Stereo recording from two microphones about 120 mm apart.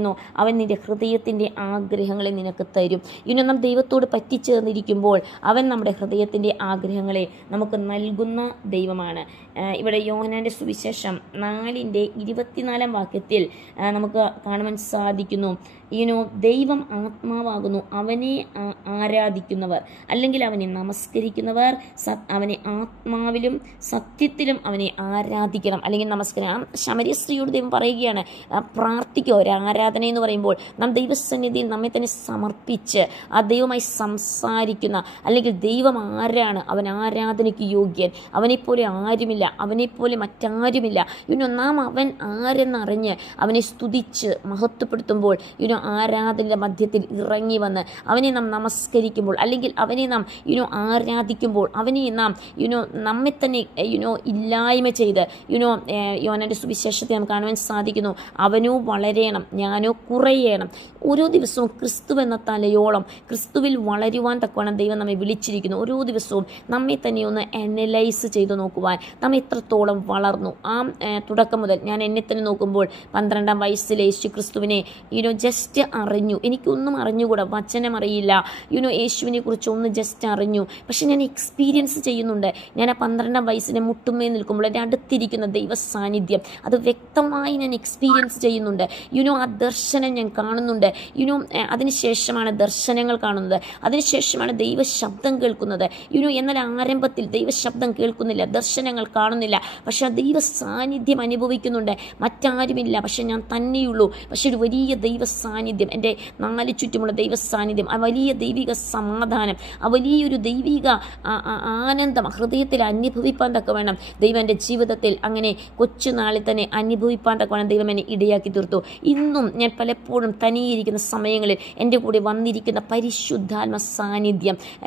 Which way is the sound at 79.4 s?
35° right (ahead or behind).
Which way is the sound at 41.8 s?
50° right (ahead or behind).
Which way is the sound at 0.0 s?
60° right (ahead or behind).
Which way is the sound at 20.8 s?
80° right.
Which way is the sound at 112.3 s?
45° right (ahead or behind).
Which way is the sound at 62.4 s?
45° right (ahead or behind).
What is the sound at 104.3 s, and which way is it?
A woman's voice, 45° right (ahead or behind).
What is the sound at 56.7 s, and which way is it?
A woman's voice, 45° right (ahead or behind).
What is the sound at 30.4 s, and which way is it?
A woman's voice, 45° right (ahead or behind).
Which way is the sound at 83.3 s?
50° right (ahead or behind).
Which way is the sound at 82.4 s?
50° right (ahead or behind).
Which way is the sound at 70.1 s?
50° right (ahead or behind).